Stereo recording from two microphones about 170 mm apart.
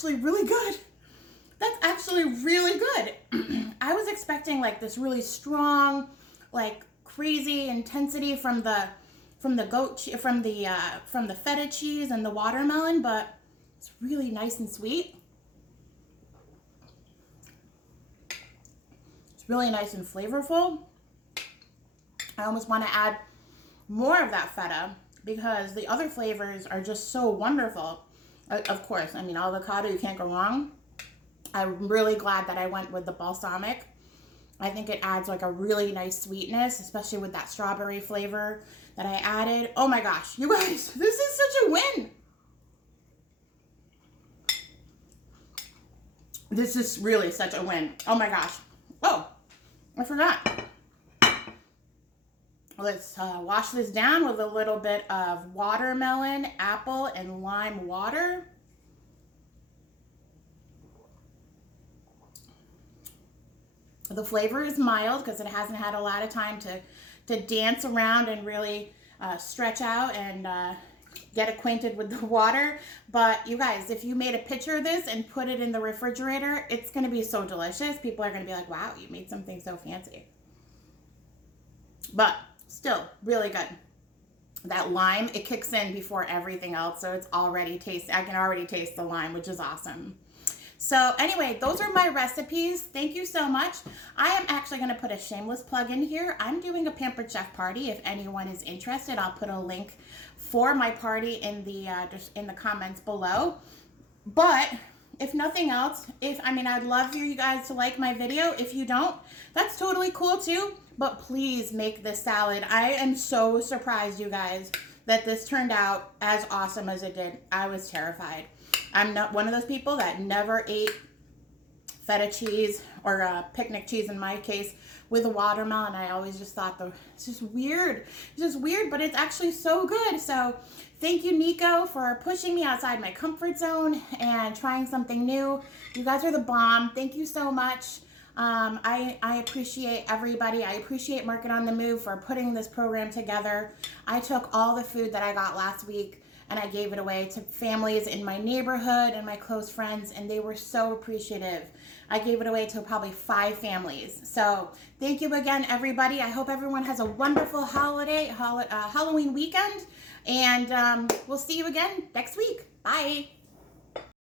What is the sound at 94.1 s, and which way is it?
Speech, 15° left (ahead or behind).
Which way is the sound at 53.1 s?
15° left (ahead or behind).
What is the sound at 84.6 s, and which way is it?
A woman's voice, 15° left (ahead or behind).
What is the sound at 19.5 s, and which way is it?
A woman's voice, 20° left (ahead or behind).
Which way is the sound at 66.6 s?
15° left (ahead or behind).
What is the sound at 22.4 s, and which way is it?
A woman's voice, 20° left (ahead or behind).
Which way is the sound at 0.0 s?
15° left (ahead or behind).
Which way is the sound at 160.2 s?
15° left (ahead or behind).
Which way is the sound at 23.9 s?
15° left (ahead or behind).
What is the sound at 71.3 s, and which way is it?
A woman's voice, 15° left (ahead or behind).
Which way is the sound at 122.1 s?
15° left (ahead or behind).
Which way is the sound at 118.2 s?
15° left (ahead or behind).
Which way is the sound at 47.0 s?
15° left (ahead or behind).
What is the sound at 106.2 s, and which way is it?
Speech, 15° left (ahead or behind).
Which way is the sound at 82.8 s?
15° left (ahead or behind).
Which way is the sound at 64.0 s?
15° left (ahead or behind).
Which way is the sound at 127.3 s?
15° left (ahead or behind).